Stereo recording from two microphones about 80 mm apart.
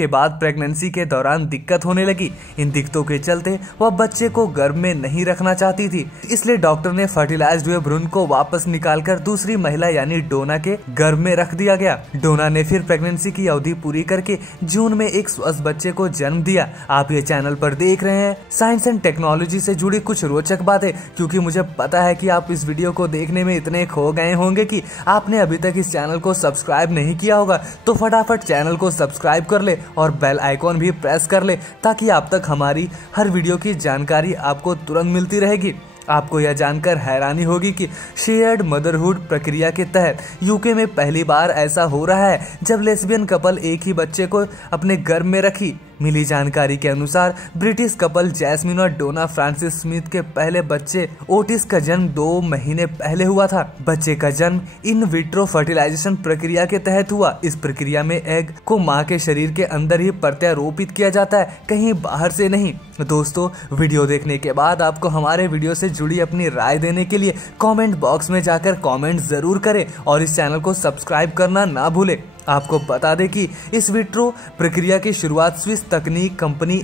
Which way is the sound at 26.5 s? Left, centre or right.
Left.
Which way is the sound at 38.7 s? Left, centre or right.
Left.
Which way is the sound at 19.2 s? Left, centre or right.
Left.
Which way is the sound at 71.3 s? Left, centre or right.
Left.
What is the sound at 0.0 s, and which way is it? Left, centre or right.
Speech, left.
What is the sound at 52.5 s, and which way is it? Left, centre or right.
A man's voice, left.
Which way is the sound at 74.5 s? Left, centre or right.
Left.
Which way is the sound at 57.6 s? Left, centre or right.
Left.